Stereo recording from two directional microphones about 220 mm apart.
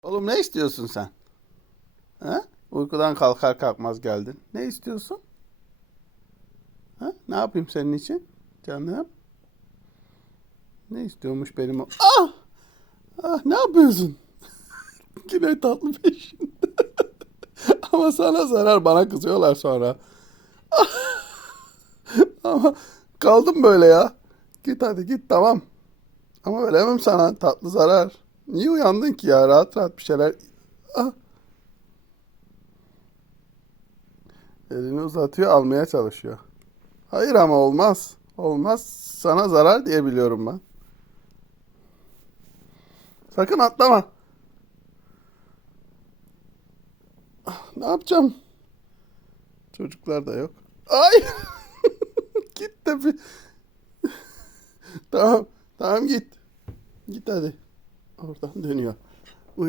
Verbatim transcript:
Oğlum ne istiyorsun sen? Ha? Uykudan kalkar kalkmaz geldin. Ne istiyorsun? Ha? Ne yapayım senin için? Canım. Ne istiyormuş benim o? Ah! Ah, ne yapıyorsun? Yine tatlı peşinde. Ama sana zarar, bana kızıyorlar sonra. Ama kaldım böyle ya. Git hadi git, tamam. Ama veremem sana tatlı zarar. Niye uyandın ki ya? Rahat rahat bir şeyler. Ah. Elini uzatıyor, almaya çalışıyor. Hayır ama olmaz. Olmaz. Sana zarar diye biliyorum ben. Sakın atlama. Ah, ne yapacağım? Çocuklar da yok. Ay! Git de bir... Tamam. Tamam git. Git hadi. Oradan dönüyor.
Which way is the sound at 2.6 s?
10° right (ahead or behind).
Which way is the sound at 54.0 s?
20° right (ahead or behind).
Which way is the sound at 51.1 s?
Centre (ahead or behind).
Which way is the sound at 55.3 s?
20° right (ahead or behind).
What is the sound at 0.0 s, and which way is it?
Speech, 15° right (ahead or behind).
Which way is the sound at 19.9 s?
15° right (ahead or behind).